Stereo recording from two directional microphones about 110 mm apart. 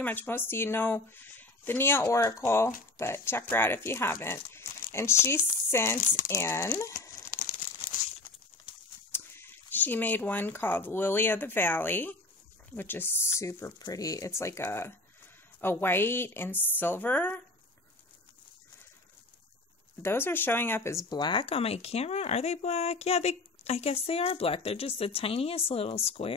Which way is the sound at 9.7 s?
15° left (ahead or behind).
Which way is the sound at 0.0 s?
15° left (ahead or behind).